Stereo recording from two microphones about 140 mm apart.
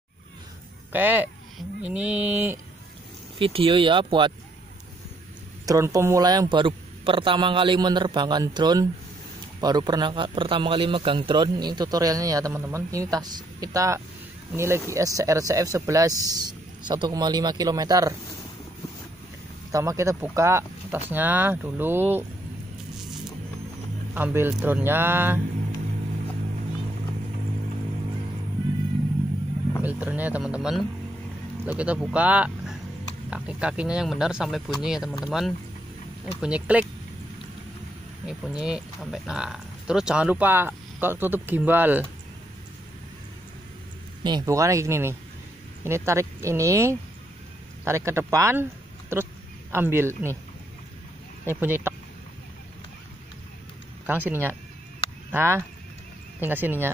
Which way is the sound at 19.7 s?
20° right (ahead or behind).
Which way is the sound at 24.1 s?
15° right (ahead or behind).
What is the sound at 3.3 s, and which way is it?
Speech, 40° right (ahead or behind).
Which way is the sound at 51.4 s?
15° right (ahead or behind).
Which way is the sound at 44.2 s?
30° right (ahead or behind).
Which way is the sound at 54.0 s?
15° right (ahead or behind).